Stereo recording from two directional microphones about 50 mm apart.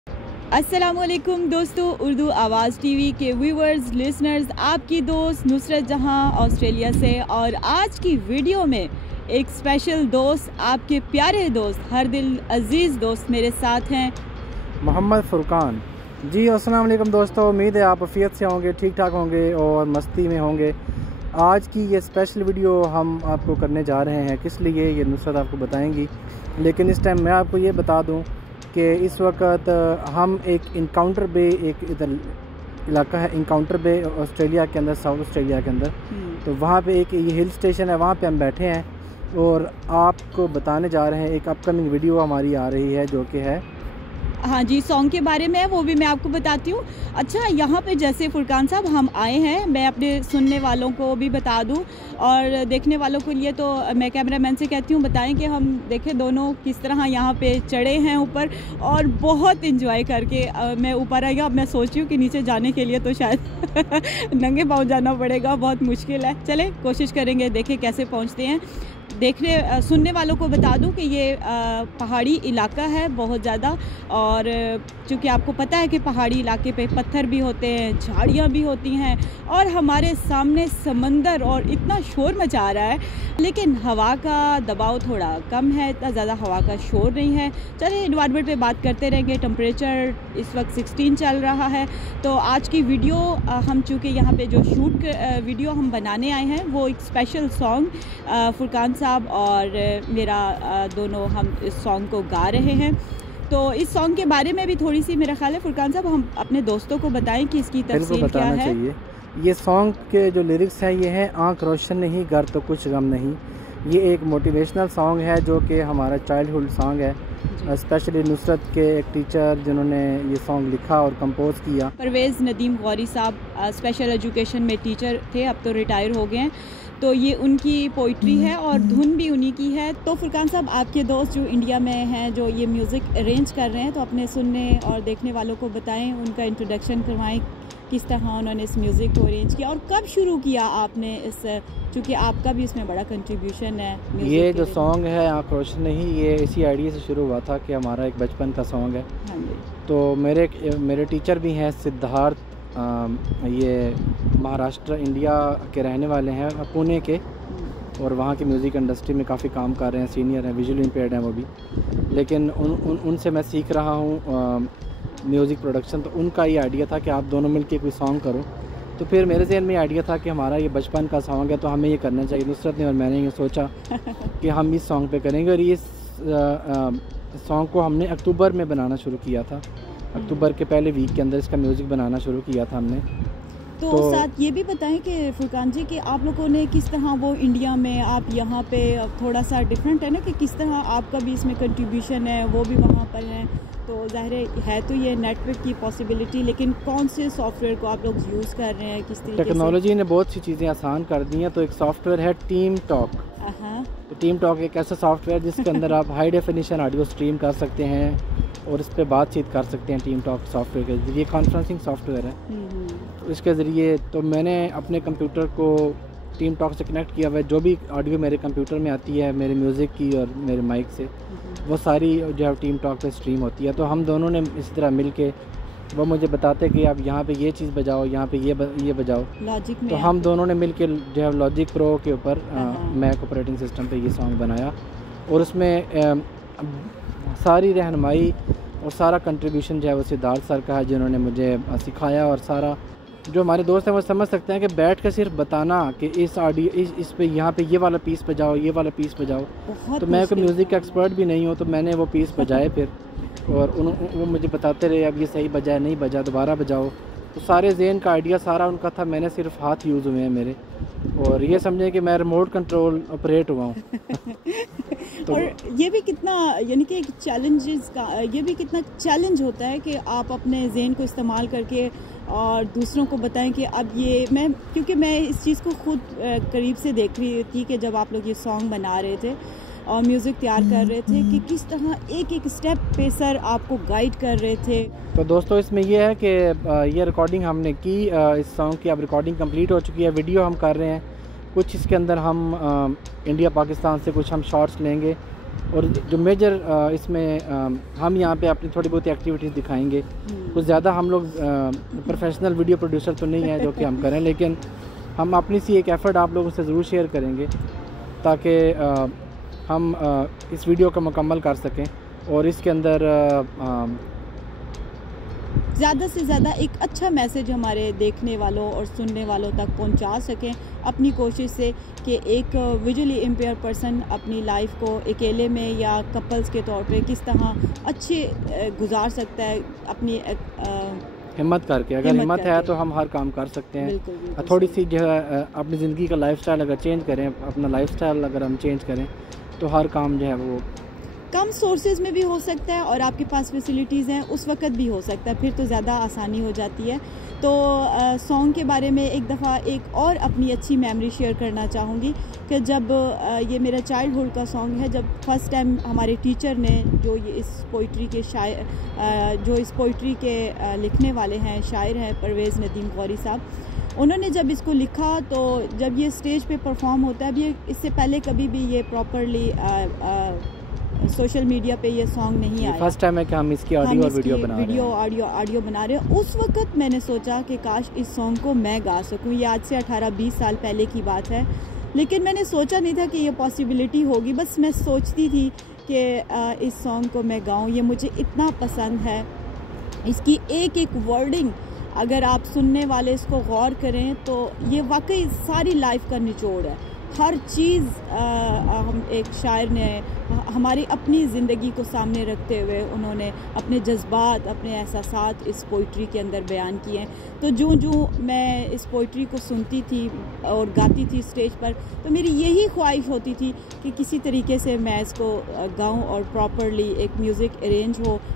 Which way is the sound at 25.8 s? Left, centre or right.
Right.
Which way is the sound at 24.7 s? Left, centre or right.
Right.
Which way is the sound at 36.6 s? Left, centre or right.
Right.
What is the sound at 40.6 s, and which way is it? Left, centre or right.
Speech, right.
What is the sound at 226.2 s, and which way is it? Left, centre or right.
Speech, right.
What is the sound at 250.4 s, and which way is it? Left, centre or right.
Speech, centre.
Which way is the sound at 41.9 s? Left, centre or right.
Right.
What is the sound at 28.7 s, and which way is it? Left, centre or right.
Speech, right.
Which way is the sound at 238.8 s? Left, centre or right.
Centre.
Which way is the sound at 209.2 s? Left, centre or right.
Centre.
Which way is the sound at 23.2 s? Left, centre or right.
Right.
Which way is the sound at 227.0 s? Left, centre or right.
Centre.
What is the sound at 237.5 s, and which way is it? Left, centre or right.
Speech, right.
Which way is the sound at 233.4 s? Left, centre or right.
Centre.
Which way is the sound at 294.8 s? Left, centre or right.
Right.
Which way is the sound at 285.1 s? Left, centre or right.
Centre.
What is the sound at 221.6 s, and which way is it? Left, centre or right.
Speech, centre.